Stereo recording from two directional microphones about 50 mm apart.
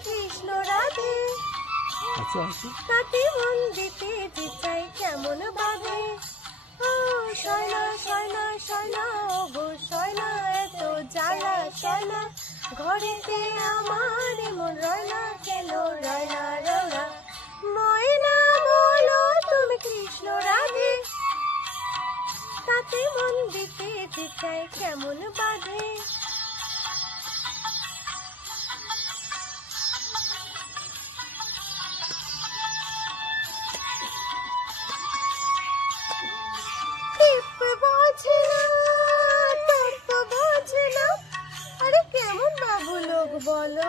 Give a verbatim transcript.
কৃষ্ণ রাধে তাতে মন দিতে যে চাই কেমন বাধে ও সয়না সয়না সয়না ও গো সয়না এত জ্বালা সয়না ঘরেতে আমার মন রয় না কেন রয় না রয় না ময়না বলো তুমি কৃষ্ণ রাধে তাতে মন দিতে যে চাই কেমন বাধে বলো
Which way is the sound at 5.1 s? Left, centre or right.
Right.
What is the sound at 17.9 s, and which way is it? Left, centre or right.
Music, left.